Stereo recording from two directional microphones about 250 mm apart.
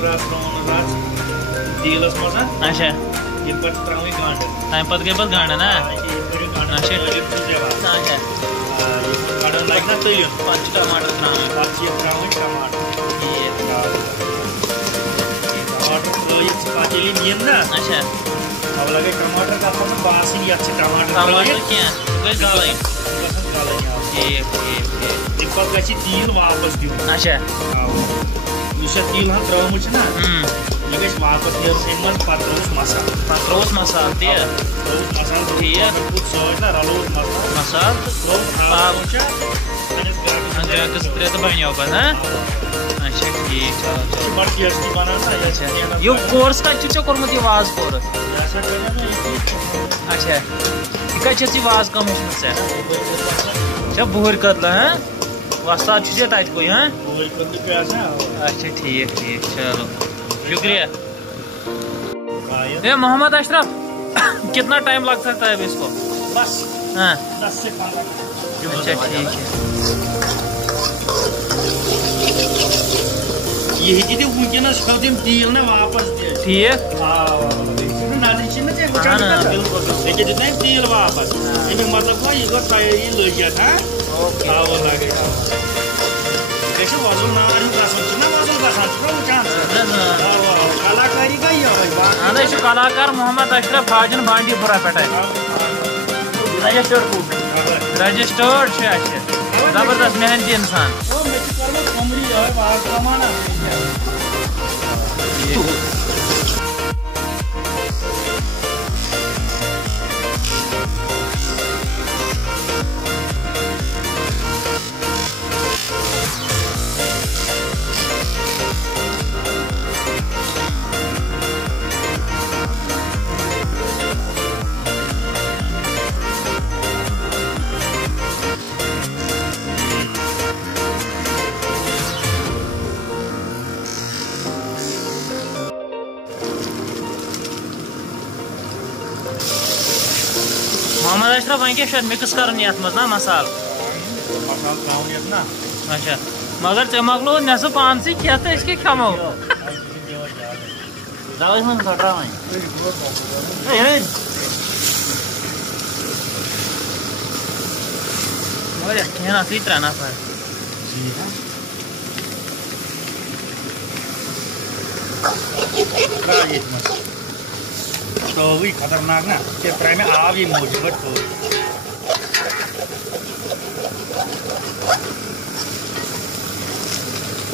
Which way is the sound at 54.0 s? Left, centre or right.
Centre.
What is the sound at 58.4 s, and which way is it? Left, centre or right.
Speech, centre.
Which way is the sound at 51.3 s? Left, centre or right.
Centre.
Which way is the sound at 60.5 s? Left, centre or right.
Centre.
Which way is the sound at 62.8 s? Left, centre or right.
Centre.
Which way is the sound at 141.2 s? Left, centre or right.
Centre.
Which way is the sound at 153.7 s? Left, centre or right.
Centre.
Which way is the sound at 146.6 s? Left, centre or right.
Centre.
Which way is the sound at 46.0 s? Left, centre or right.
Centre.